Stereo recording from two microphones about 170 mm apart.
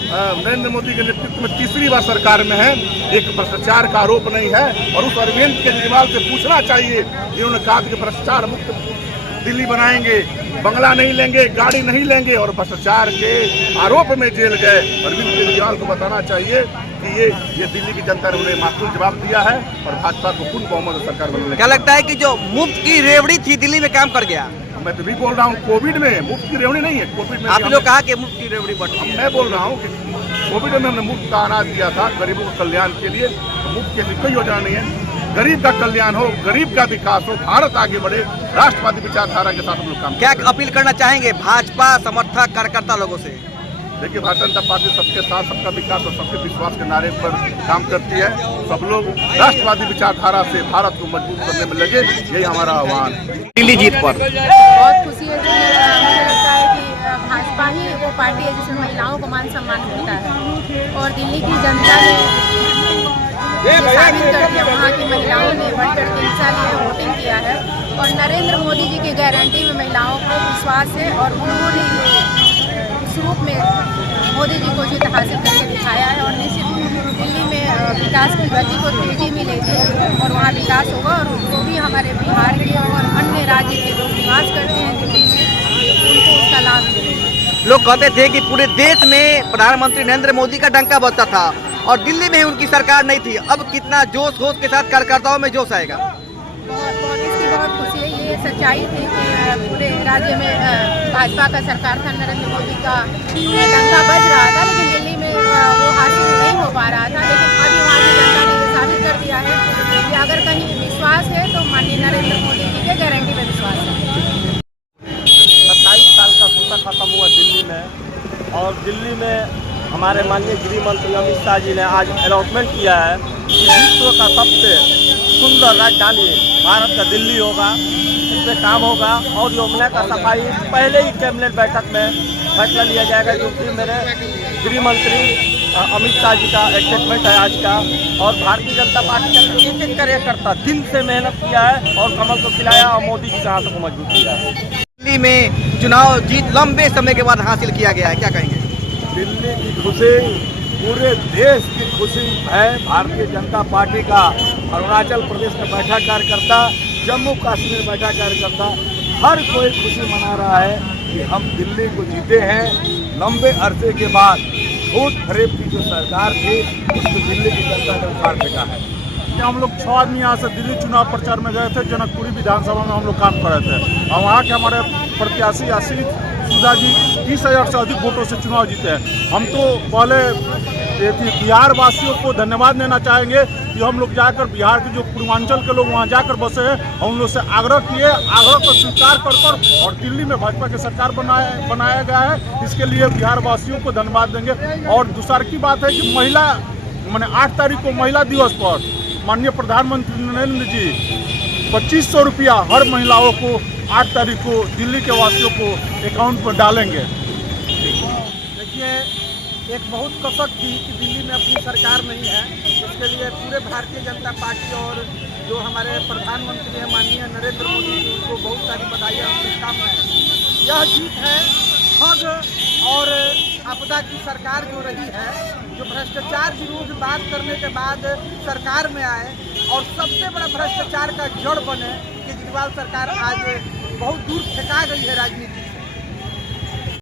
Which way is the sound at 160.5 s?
15° right (ahead or behind).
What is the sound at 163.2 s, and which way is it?
Speech, 15° right (ahead or behind).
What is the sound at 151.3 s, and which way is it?
Speech, 30° right (ahead or behind).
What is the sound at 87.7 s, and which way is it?
Speech, 15° right (ahead or behind).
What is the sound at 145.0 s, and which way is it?
Speech, 25° right (ahead or behind).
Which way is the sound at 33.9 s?
30° right (ahead or behind).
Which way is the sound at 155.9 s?
5° right (ahead or behind).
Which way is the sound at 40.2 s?
20° right (ahead or behind).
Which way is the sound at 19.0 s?
10° right (ahead or behind).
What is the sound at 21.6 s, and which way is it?
Speech, 20° right (ahead or behind).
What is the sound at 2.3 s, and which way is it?
Speech, 35° right (ahead or behind).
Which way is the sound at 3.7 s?
15° right (ahead or behind).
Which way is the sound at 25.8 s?
25° right (ahead or behind).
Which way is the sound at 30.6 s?
20° right (ahead or behind).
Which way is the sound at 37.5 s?
10° right (ahead or behind).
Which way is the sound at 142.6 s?
10° right (ahead or behind).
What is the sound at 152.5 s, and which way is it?
Speech, 10° right (ahead or behind).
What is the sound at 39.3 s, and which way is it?
Speech, 5° right (ahead or behind).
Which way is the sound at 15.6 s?
20° right (ahead or behind).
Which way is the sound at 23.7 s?
20° right (ahead or behind).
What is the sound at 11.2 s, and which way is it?
Speech, 35° right (ahead or behind).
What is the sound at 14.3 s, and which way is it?
Speech, 35° right (ahead or behind).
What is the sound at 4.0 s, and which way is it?
Speech, 35° right (ahead or behind).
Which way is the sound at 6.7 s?
40° right (ahead or behind).